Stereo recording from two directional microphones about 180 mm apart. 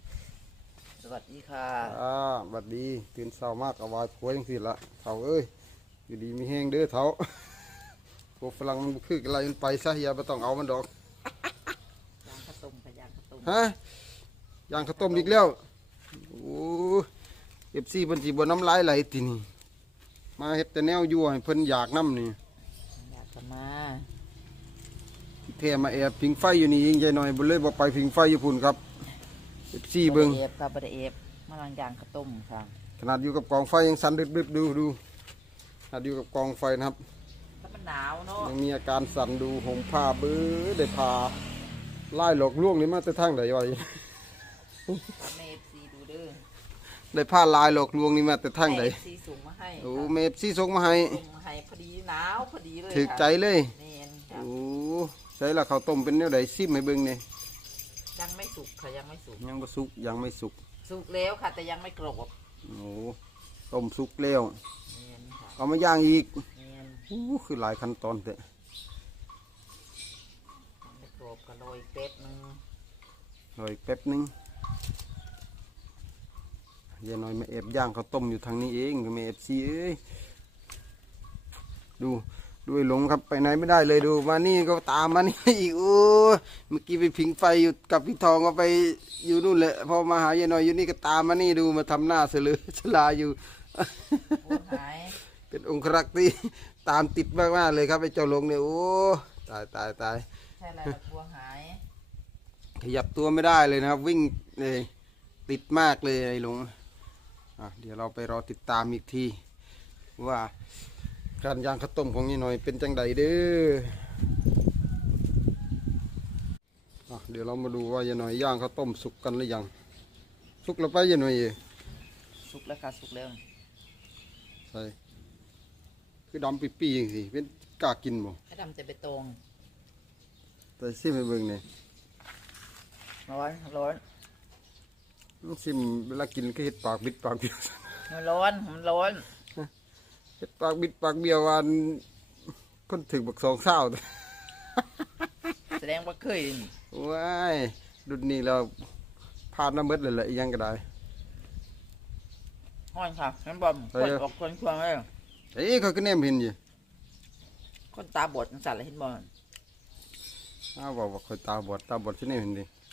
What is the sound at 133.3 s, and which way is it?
Speech, 10° left (ahead or behind).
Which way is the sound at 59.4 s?
10° right (ahead or behind).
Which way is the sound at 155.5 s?
5° right (ahead or behind).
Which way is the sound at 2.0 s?
10° right (ahead or behind).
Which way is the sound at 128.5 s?
50° left (ahead or behind).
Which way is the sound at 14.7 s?
5° left (ahead or behind).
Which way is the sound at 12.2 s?
Centre (ahead or behind).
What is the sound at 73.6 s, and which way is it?
Speech, 10° right (ahead or behind).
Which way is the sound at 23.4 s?
25° left (ahead or behind).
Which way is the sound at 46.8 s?
10° right (ahead or behind).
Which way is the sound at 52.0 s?
15° right (ahead or behind).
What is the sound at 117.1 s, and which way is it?
Speech, 5° right (ahead or behind).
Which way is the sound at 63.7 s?
15° right (ahead or behind).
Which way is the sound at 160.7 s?
5° right (ahead or behind).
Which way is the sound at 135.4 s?
15° right (ahead or behind).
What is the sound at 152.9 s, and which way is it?
Speech, 5° right (ahead or behind).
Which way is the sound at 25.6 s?
10° right (ahead or behind).